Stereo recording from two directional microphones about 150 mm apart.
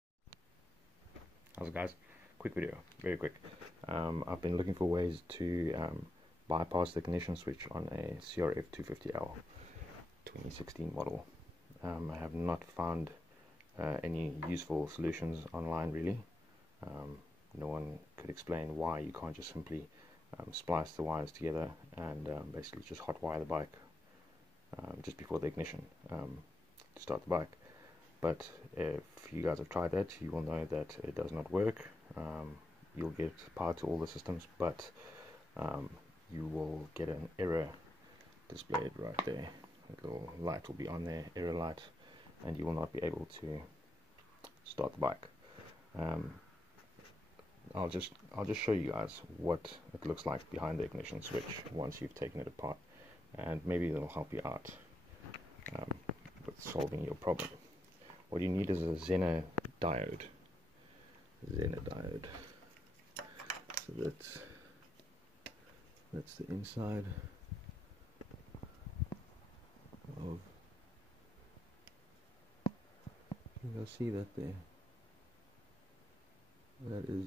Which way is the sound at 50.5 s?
5° right (ahead or behind).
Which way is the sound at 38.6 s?
30° right (ahead or behind).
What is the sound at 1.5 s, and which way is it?
Speech, 10° right (ahead or behind).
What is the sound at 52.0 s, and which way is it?
Speech, 20° right (ahead or behind).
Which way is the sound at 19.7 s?
15° right (ahead or behind).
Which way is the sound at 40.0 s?
25° right (ahead or behind).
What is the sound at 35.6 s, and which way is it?
Speech, 15° right (ahead or behind).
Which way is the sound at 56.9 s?
20° right (ahead or behind).